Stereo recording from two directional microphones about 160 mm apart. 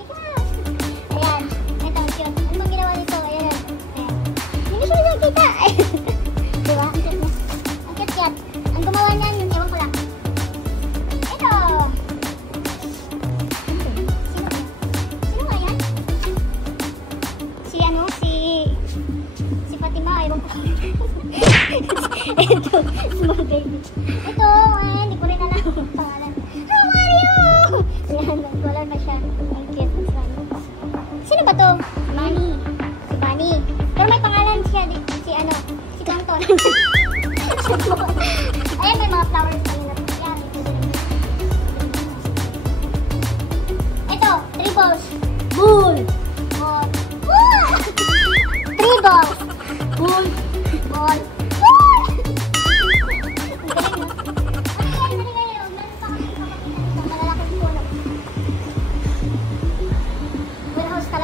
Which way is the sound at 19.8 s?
45° left (ahead or behind).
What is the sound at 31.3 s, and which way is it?
Music, 45° left (ahead or behind).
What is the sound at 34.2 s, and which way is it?
Music, 35° left (ahead or behind).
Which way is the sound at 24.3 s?
30° left (ahead or behind).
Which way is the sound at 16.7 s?
Centre (ahead or behind).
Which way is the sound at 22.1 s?
40° left (ahead or behind).